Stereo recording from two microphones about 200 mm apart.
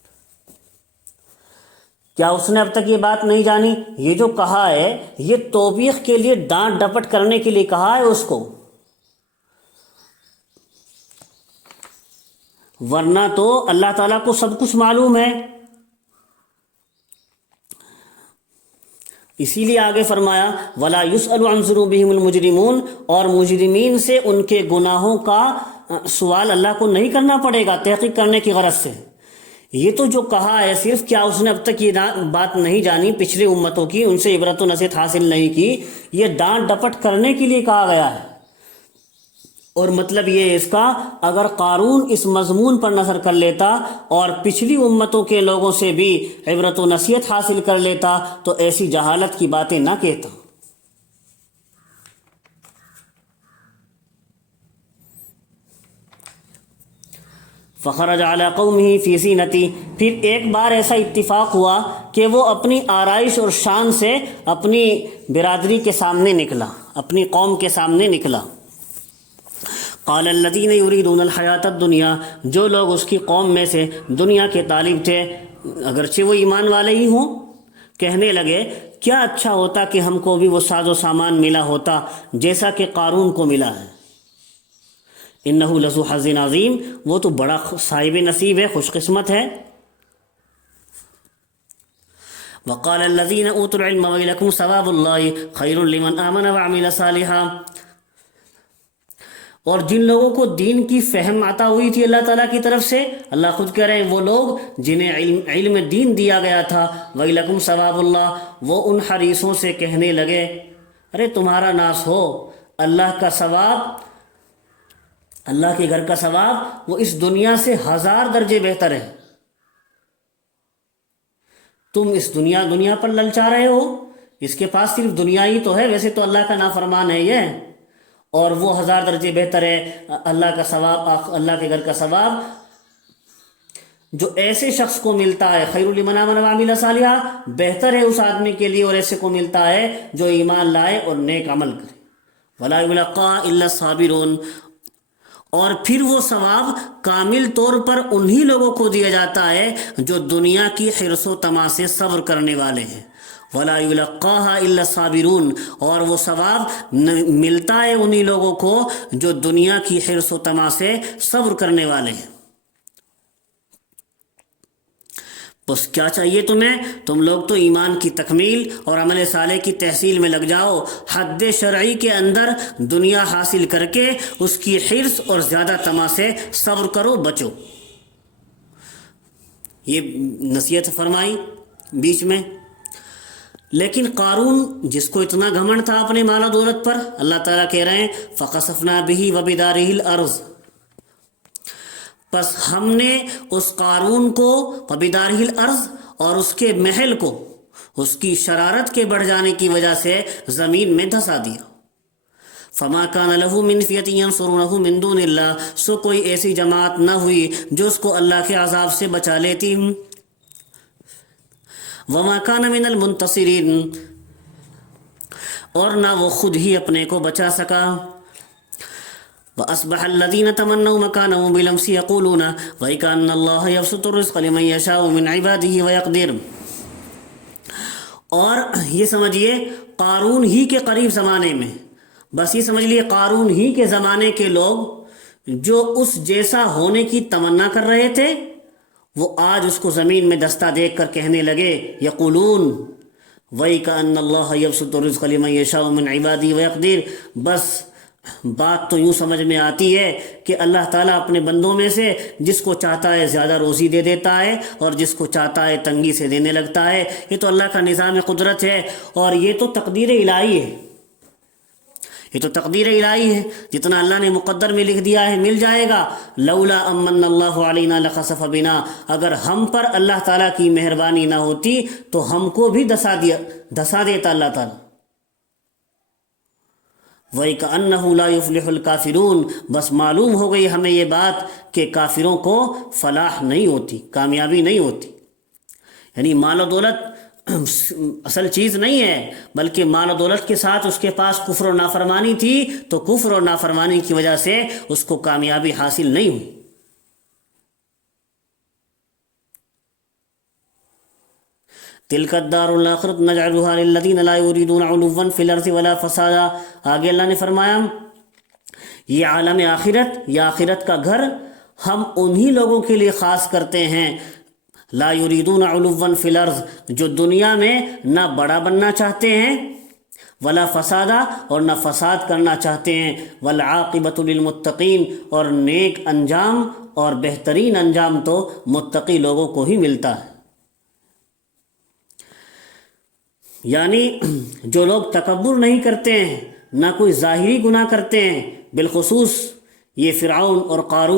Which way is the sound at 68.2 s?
25° left (ahead or behind).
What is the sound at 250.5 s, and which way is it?
Speech, 50° left (ahead or behind).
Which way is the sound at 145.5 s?
65° left (ahead or behind).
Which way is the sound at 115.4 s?
55° left (ahead or behind).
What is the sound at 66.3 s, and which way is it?
Speech, 5° left (ahead or behind).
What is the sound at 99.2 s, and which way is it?
Speech, 50° left (ahead or behind).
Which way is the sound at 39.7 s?
40° left (ahead or behind).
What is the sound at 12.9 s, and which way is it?
Speech, 35° left (ahead or behind).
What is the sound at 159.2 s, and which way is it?
Speech, 50° left (ahead or behind).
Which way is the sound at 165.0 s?
55° left (ahead or behind).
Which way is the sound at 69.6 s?
35° left (ahead or behind).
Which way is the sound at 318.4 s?
55° left (ahead or behind).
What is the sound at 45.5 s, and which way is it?
A man's voice, 30° left (ahead or behind).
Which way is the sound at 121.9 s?
50° left (ahead or behind).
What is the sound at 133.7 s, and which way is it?
A man's voice, 55° left (ahead or behind).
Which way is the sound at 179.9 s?
50° left (ahead or behind).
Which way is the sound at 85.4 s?
45° left (ahead or behind).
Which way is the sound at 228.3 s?
55° left (ahead or behind).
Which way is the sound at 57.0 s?
35° left (ahead or behind).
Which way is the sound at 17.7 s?
30° left (ahead or behind).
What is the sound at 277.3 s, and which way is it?
A man's voice, 45° left (ahead or behind).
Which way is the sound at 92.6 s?
50° left (ahead or behind).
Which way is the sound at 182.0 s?
50° left (ahead or behind).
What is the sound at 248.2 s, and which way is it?
A man's voice, 50° left (ahead or behind).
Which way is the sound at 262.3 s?
50° left (ahead or behind).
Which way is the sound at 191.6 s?
50° left (ahead or behind).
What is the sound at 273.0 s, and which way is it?
A man's voice, 45° left (ahead or behind).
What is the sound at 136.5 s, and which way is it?
A woman's voice, 55° left (ahead or behind).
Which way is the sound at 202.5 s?
55° left (ahead or behind).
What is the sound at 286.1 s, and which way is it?
A man's voice, 50° left (ahead or behind).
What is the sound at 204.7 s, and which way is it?
Speech, 55° left (ahead or behind).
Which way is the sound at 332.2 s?
55° left (ahead or behind).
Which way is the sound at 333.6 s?
55° left (ahead or behind).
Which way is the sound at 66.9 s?
35° left (ahead or behind).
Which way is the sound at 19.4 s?
40° left (ahead or behind).